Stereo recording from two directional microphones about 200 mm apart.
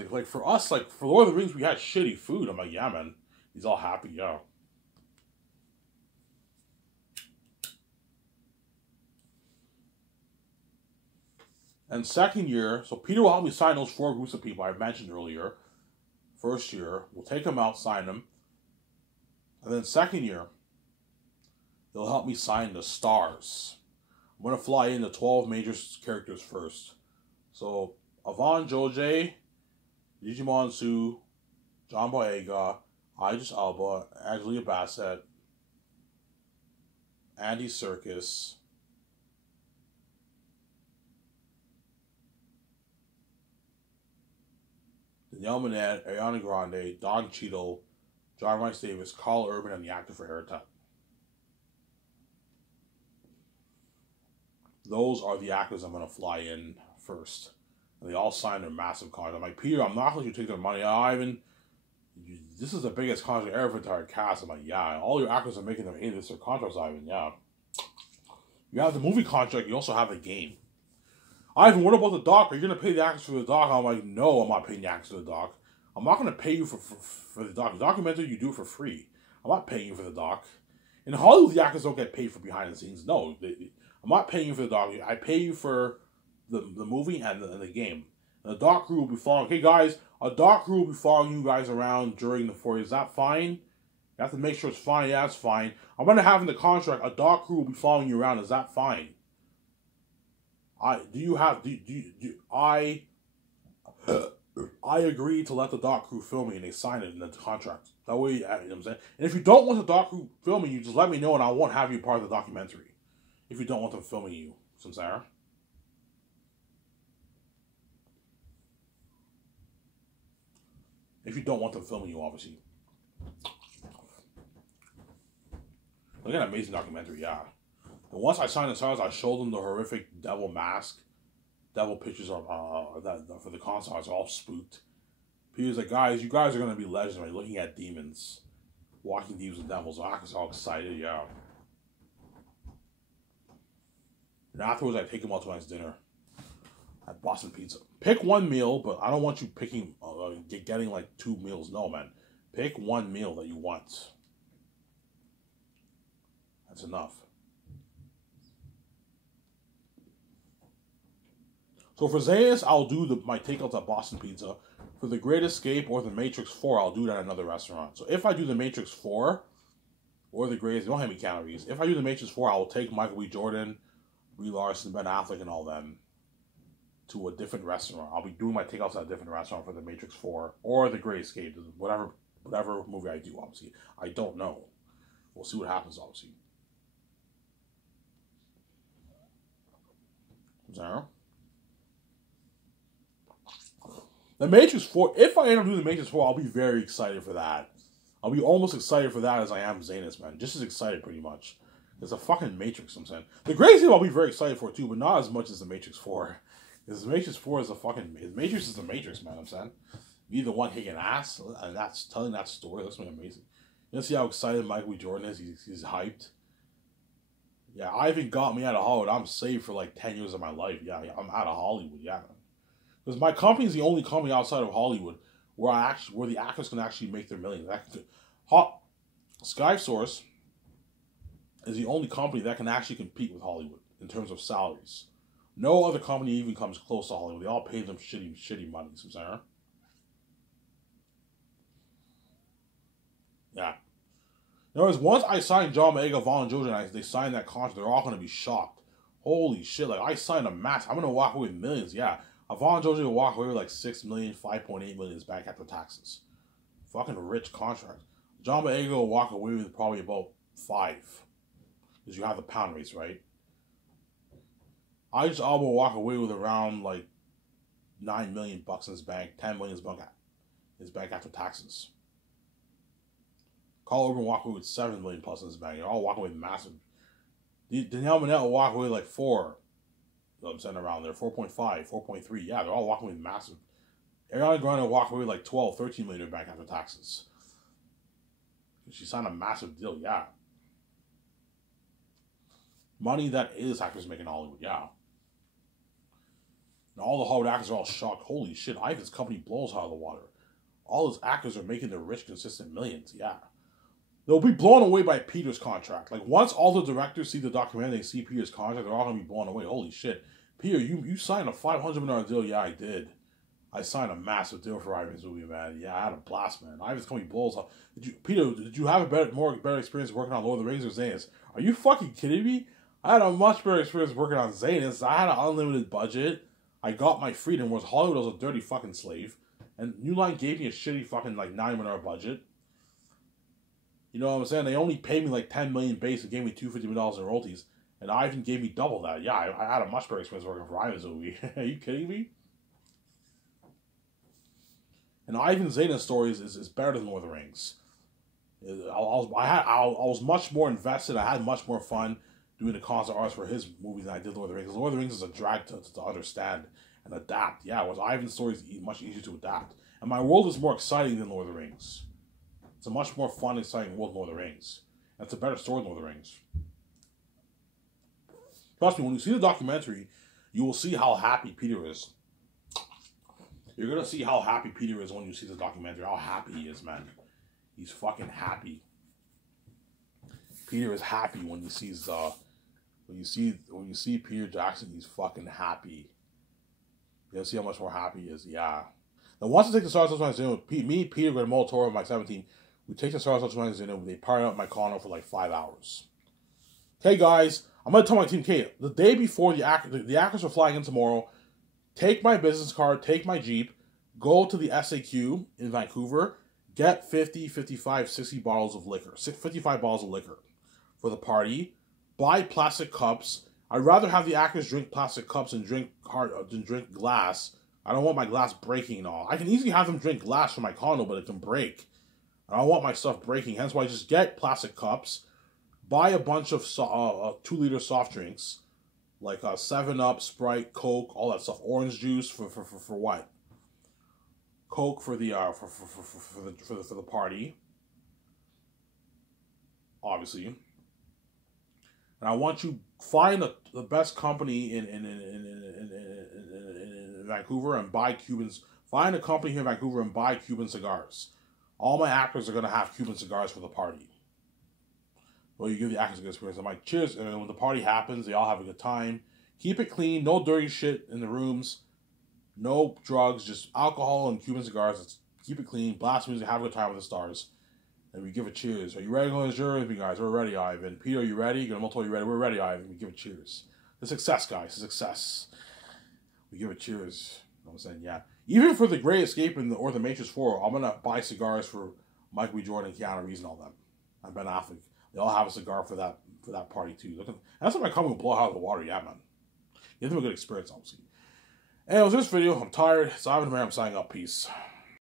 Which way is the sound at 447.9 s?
25° right (ahead or behind).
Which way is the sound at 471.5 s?
20° right (ahead or behind).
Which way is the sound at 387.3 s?
20° right (ahead or behind).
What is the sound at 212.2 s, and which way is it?
Speech, 25° right (ahead or behind).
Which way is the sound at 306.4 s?
25° right (ahead or behind).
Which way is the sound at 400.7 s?
20° right (ahead or behind).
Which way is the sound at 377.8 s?
30° right (ahead or behind).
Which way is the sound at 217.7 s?
25° right (ahead or behind).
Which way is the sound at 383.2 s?
20° right (ahead or behind).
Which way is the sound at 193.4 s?
25° right (ahead or behind).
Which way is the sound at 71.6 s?
25° right (ahead or behind).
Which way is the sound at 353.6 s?
25° right (ahead or behind).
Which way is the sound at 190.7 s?
25° right (ahead or behind).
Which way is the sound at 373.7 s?
35° right (ahead or behind).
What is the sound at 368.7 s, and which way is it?
Speech, 25° right (ahead or behind).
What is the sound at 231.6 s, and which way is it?
Speech, 25° right (ahead or behind).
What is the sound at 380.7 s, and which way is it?
Speech, 15° right (ahead or behind).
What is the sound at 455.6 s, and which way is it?
Speech, 20° right (ahead or behind).